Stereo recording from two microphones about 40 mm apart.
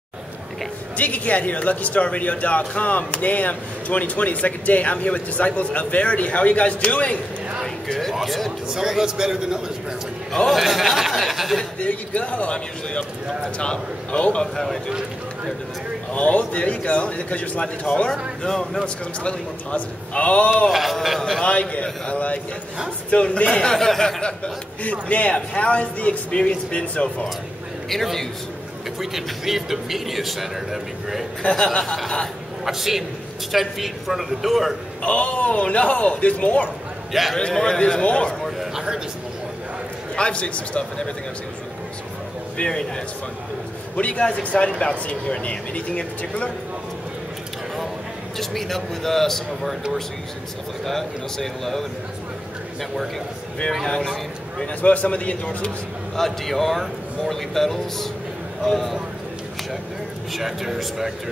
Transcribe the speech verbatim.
Okay. DigiCat here, Lucky Star Radio dot com, NAMM twenty twenty, second day. I'm here with Disciples of Verity. How are you guys doing? Yeah. Good, awesome. Good. Some great. of us better than others, apparently. Oh, there you go. I'm usually up, yeah. up the top oh. of how I do compared to them. Oh, there you go. Is it because you're slightly taller? No, no, it's because I'm slightly more positive. Oh, I like it. I like it. So, NAMM, NAMM, how has the experience been so far? Interviews. If we could leave the media center, that'd be great. I've seen ten feet in front of the door. Oh, no. There's more. Yeah. There's yeah, more. Yeah, there's, yeah, more. there's more. Yeah. I heard there's a little more. I've seen some stuff, and everything I've seen is really cool so far. Very nice. Yeah, it's fun. What are you guys excited about seeing here at NAMM? Anything in particular? Um, just meeting up with uh, some of our endorsees and stuff like that. You know, saying hello and networking. Very you nice. Know what I mean? Very nice. What are some of the endorsees? Uh, D R, Morley Pedals. Uh, Schecter? Schecter, Spectre.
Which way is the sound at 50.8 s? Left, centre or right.
Centre.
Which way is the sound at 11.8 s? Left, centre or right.
Left.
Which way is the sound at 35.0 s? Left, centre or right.
Left.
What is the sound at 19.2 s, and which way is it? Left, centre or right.
Speech, left.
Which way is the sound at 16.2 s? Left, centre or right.
Left.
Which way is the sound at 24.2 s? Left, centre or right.
Left.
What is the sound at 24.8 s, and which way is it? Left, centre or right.
A man's voice, left.